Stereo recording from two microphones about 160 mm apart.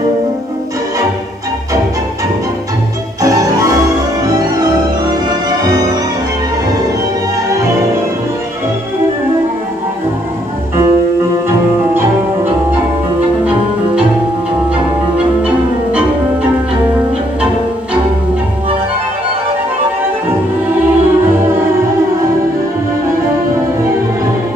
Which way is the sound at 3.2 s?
20° right (ahead or behind).